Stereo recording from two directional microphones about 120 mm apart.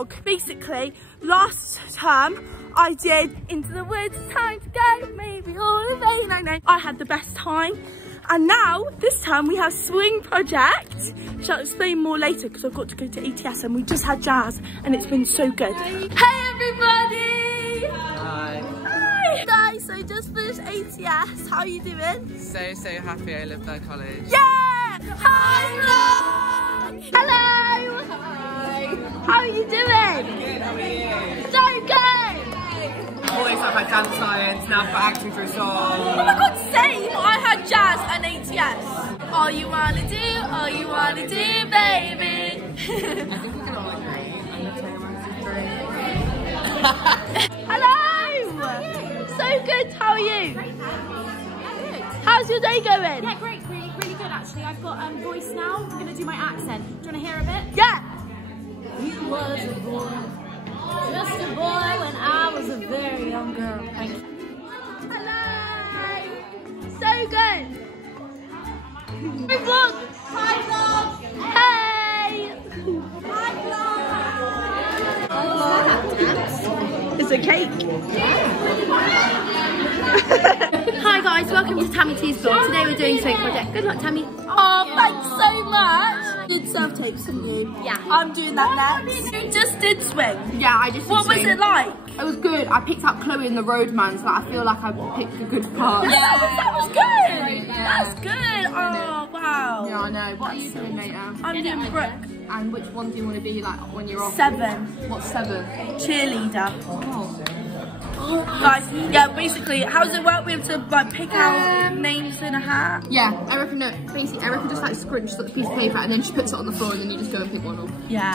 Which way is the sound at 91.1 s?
10° left (ahead or behind).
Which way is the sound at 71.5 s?
15° right (ahead or behind).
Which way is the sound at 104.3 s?
5° right (ahead or behind).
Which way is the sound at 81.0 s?
5° right (ahead or behind).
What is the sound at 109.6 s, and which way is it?
A woman's voice, 10° left (ahead or behind).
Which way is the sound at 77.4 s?
25° right (ahead or behind).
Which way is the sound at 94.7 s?
20° right (ahead or behind).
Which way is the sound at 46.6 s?
45° right (ahead or behind).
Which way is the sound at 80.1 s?
25° right (ahead or behind).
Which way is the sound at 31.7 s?
15° right (ahead or behind).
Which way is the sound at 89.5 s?
10° left (ahead or behind).